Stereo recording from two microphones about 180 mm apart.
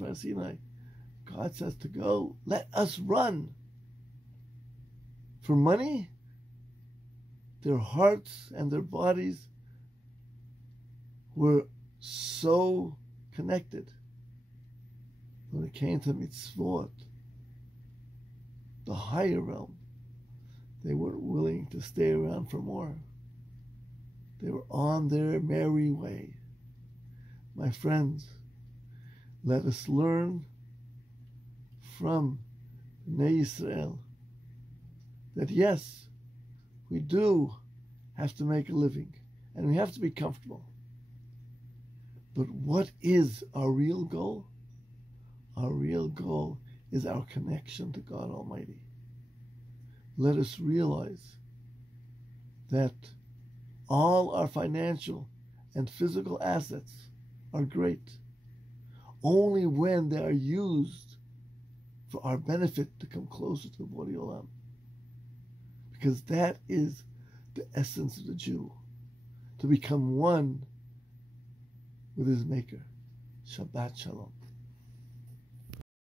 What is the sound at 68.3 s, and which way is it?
Speech, 20° right (ahead or behind).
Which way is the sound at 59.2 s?
5° right (ahead or behind).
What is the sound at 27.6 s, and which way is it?
Speech, 10° right (ahead or behind).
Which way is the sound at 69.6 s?
5° right (ahead or behind).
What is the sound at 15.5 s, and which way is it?
Speech, 5° right (ahead or behind).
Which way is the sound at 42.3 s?
5° right (ahead or behind).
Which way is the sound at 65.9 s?
5° right (ahead or behind).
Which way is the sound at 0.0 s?
5° right (ahead or behind).